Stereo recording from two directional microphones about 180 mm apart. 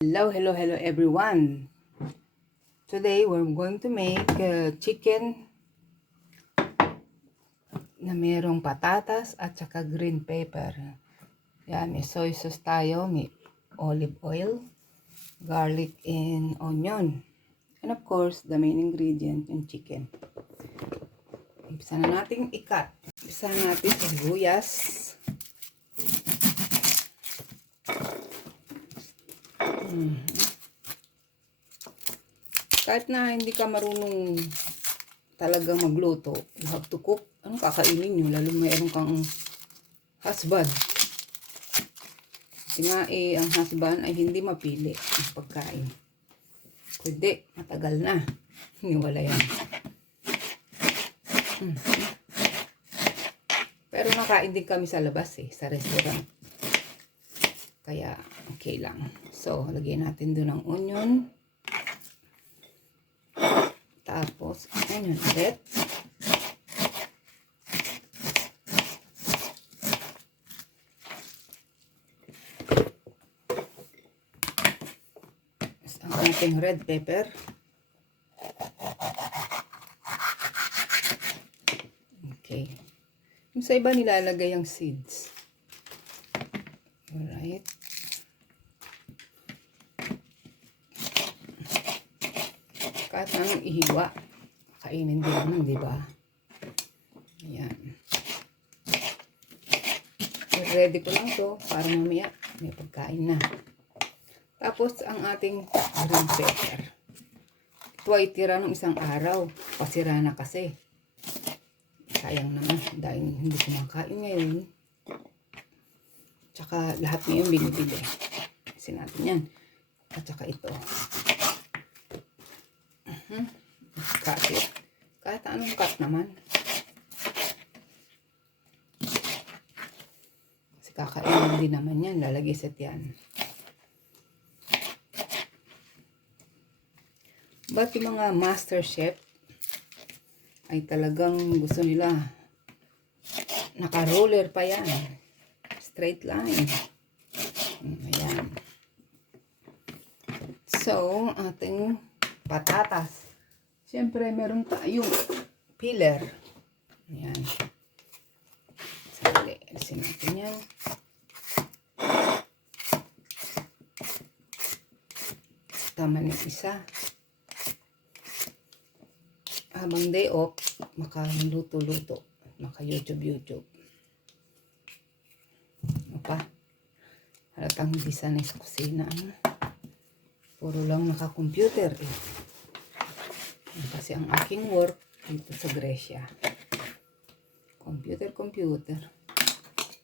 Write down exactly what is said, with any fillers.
Hello, hello, hello everyone. Today we're going to make uh, chicken na mayroong patatas at saka green pepper. Yan, may soy sauce tayo, may olive oil, garlic and onion. And of course, the main ingredient, yung chicken. Umpisa na natin i-cut. Umpisa na natin sa sibuyas. Mm-hmm. Kahit na hindi ka marunong talagang magluto, you have to cook. Anong kakainin nyo? Lalo mayroon kang husband. Kasi nga eh, ang husband ay hindi mapili ang pagkain. Kundi, matagal na. Hindi wala yan. Mm-hmm. Pero nakain din kami sa labas eh, sa restaurant. Kaya, okay lang. So, lagyan natin doon ng onion. Tapos, onion ulit. Tapos, ang ating red pepper. Okay. Yung sa iba nilalagay ang seeds. Alright. Kahit nang ihiwa, kainin din naman, di ba? Ayan. Ready ko lang to para mamaya may pagkain na. Tapos, ang ating green pepper. Ito ay tira ng isang araw. Pasira na kasi. Sayang naman dahil hindi kumakain ngayon. Tsaka lahat ngayon binibili. Kasi natin yan. At saka ito. Uh-huh. Cut it. Kahit anong cut naman. Kasi kakainin din naman yan. Lalagay sa tiyan. But yung mga master chef ay talagang gusto nila naka-roller pa yan. Straight line. Ayan. So, ating patatas. Siyempre, meron tayong peeler. Ayan. Sali, alisin natin yan. Tama na isa. Habang day off, makaluto-luto. Maka-YouTube-YouTube. Ano pa? Halatang hindi sanay sa kusina. Puro lang naka-computer eh. Kasi ang aking work dito sa Gresya. Computer, computer.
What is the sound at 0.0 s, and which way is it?
Speech, 5° left (ahead or behind).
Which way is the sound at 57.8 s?
35° left (ahead or behind).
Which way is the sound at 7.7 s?
5° left (ahead or behind).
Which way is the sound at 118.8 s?
40° left (ahead or behind).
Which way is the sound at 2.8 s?
10° left (ahead or behind).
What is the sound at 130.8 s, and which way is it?
Speech, 30° left (ahead or behind).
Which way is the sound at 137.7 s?
35° left (ahead or behind).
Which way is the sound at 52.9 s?
20° left (ahead or behind).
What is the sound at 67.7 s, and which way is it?
Chopping, 10° left (ahead or behind).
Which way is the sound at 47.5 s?
35° left (ahead or behind).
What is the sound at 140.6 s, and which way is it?
Speech, 40° left (ahead or behind).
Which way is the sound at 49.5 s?
10° left (ahead or behind).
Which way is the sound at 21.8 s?
25° left (ahead or behind).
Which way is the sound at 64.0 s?
35° left (ahead or behind).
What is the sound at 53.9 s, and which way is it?
Speech, 40° left (ahead or behind).